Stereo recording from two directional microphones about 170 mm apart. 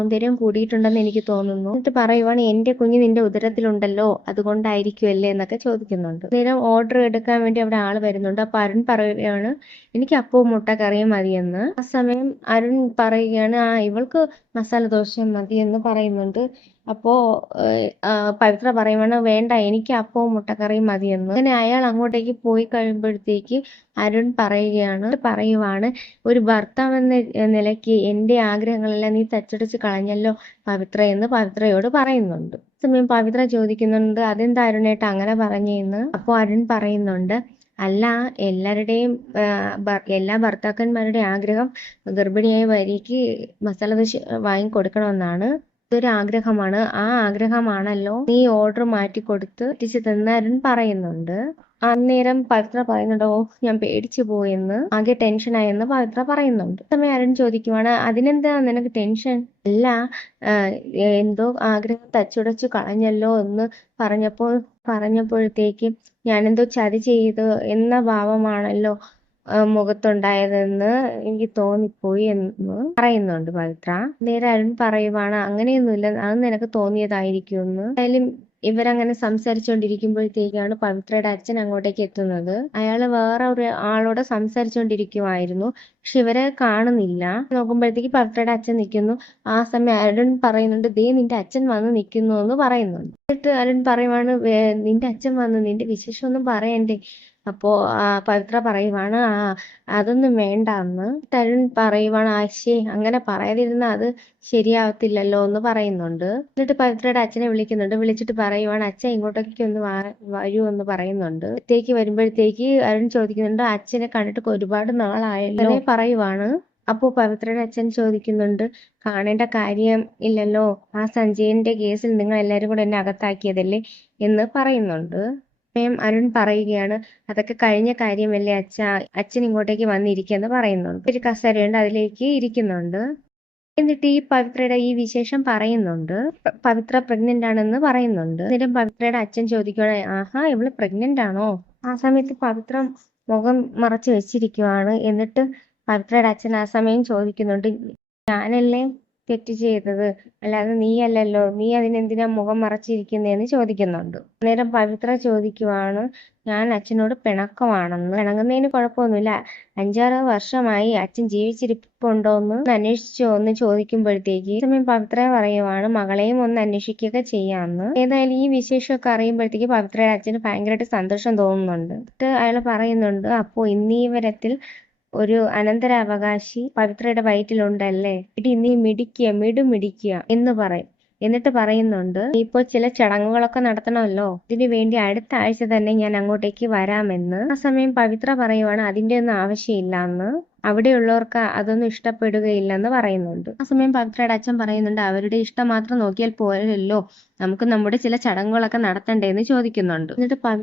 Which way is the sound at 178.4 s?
5° left (ahead or behind).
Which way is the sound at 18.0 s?
15° left (ahead or behind).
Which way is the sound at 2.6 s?
5° left (ahead or behind).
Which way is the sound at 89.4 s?
15° left (ahead or behind).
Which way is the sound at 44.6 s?
20° left (ahead or behind).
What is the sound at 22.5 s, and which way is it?
A woman's voice, 5° left (ahead or behind).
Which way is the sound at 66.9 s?
10° left (ahead or behind).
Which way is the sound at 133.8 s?
5° left (ahead or behind).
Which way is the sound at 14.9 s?
25° left (ahead or behind).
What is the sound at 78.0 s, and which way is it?
A woman's voice, 15° left (ahead or behind).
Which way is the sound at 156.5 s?
10° left (ahead or behind).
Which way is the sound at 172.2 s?
10° left (ahead or behind).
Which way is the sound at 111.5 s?
15° left (ahead or behind).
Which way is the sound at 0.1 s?
10° left (ahead or behind).